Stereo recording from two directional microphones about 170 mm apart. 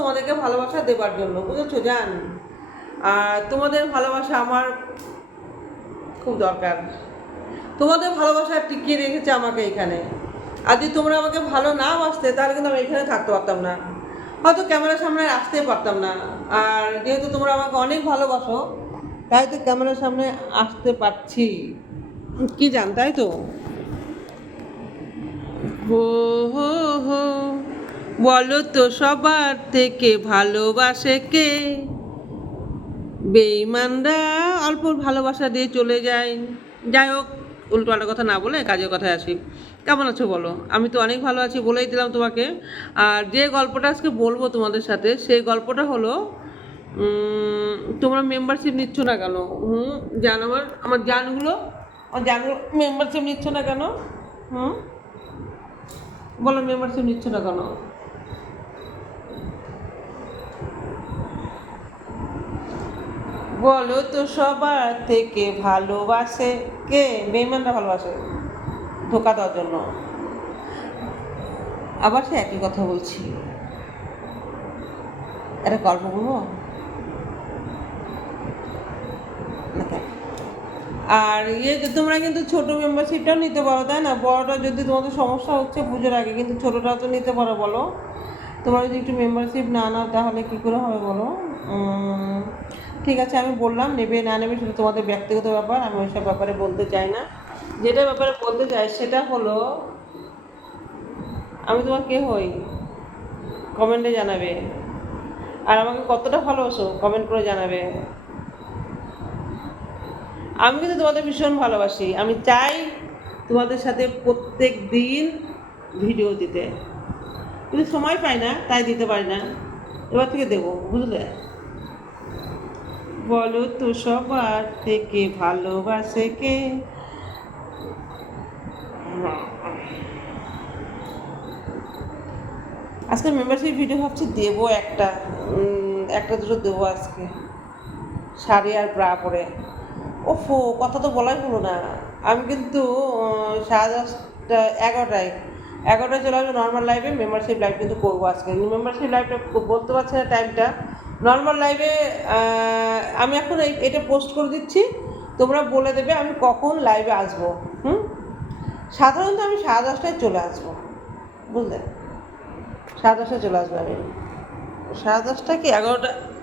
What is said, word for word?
তোমাদেরকে ভালোবাসা দেবার জন্য, বুঝেছো জান? আর তোমাদের ভালোবাসা আমার খুব দরকার। তোমাদের ভালোবাসা টিকিয়ে রেখেছে আমাকে এখানে। আর যদি তোমরা আমাকে ভালো না বাসতে তাহলে কিন্তু আমি এখানে থাকতে পারতাম না, হয়তো ক্যামেরার সামনে আসতেই পারতাম না। আর যেহেতু তোমরা আমাকে অনেক ভালোবাসো তাই তো ক্যামেরার সামনে আসতে পারছি, কি জান, তাই তো? হো হো হো বলো তো সবার থেকে ভালোবাসে কে? বেঈমানরা অল্প ভালোবাসা দিয়ে চলে যায়। যাই হোক, উল্টোপাল্টা কথা না বলে কাজের কথায় আসি। কেমন আছো বলো? আমি তো অনেক ভালো আছি, বলেই দিলাম তোমাকে। আর যে গল্পটা আজকে বলবো তোমাদের সাথে, সেই গল্পটা হলো তোমরা মেম্বারশিপ নিচ্ছ না কেন? হুম জান, আমার আমার জানগুলো আমার জানগুলো মেম্বারশিপ নিচ্ছ না কেন? হুম বলো, মেম্বারশিপ নিচ্ছ না কেন? বলো তো সবার থেকে ভালোবাসে কে? বেঈমানরা ভালোবাসে ধোকা দেওয়ার জন্য। আবার সে একই কথা বলছি। একটা গল্প বলবো? আর ইয়ে যে তোমরা কিন্তু ছোটো মেম্বারশিপটাও নিতে পারো, তাই না? বড়টা যদি তোমাদের সমস্যা হচ্ছে পুজোর আগে, কিন্তু ছোটোটাও তো নিতে পারো। বলো, তোমরা যদি একটু মেম্বারশিপ না নাও তাহলে কী করে হবে বলো? ঠিক আছে, আমি বললাম, নেবে না নেবে সেটা তোমাদের ব্যক্তিগত ব্যাপার, আমি ওইসব ব্যাপারে বলতে চাই না। যেটা ব্যাপারে বলতে চাই সেটা হলো, আমি তোমার কে হই কমেন্টে জানাবে। আর আমাকে কতটা ভালোবাসো কমেন্ট করে জানাবে। আমি কিন্তু তোমাদের ভীষণ ভালোবাসি। আমি চাই তোমাদের সাথে প্রত্যেক দিন ভিডিও দিতে, কিন্তু সময় পাই না, তাই দিতে পারি না। এবার থেকে দেবো, বুঝলে? বলো তো সবার থেকে ভালোবাসে কে? আজকে মেম্বারশিপ ভিডিও ভাবছি দেবো, একটা একটা দুটো দেবো আজকে, শাড়ি আর ব্রা পরে। ওফো, কথা তো বলাই হলো না। আমি কিন্তু সাড়ে দশটা এগারোটায় এগারোটায় চলে আসবো নর্মাল লাইভে, মেম্বারশিপ লাইভ কিন্তু করবো আজকে। মেম্বারশিপ লাইভটা বলতে পারছি না টাইমটা। নর্মাল লাইভে আমি এখন এটা পোস্ট করে দিচ্ছি, তোমরা বলে দেবে আমি কখন লাইভে আসবো। হুম সাধারণত আমি সাড়ে দশটায় চলে আসবো, বুঝলে? সাড়ে দশটায় চলে আসবো আমি। সাড়ে দশটা কি এগারোটা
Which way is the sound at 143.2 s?
10° right (ahead or behind).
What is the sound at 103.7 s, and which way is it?
A woman's voice, 10° right (ahead or behind).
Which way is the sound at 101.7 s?
10° right (ahead or behind).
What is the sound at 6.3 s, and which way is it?
A woman's voice, 15° right (ahead or behind).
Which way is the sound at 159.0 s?
20° right (ahead or behind).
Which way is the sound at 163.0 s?
15° right (ahead or behind).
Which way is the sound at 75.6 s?
20° right (ahead or behind).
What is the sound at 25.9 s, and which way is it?
Mantra, 5° right (ahead or behind).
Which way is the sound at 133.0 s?
15° right (ahead or behind).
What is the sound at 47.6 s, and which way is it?
A woman's voice, 5° right (ahead or behind).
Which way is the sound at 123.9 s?
Centre (ahead or behind).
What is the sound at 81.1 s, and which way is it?
A woman's voice, 10° right (ahead or behind).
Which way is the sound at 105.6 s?
10° right (ahead or behind).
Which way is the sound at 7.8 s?
15° right (ahead or behind).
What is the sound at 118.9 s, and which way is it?
Speech, centre (ahead or behind).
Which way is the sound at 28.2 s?
5° right (ahead or behind).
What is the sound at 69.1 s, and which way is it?
A man's voice, 15° right (ahead or behind).